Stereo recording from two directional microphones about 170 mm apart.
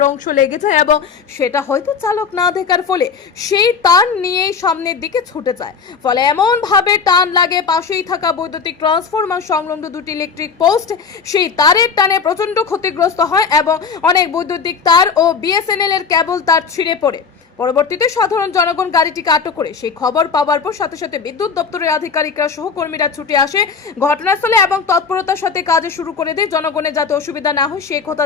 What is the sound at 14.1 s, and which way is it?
A woman's voice, 20° left (ahead or behind).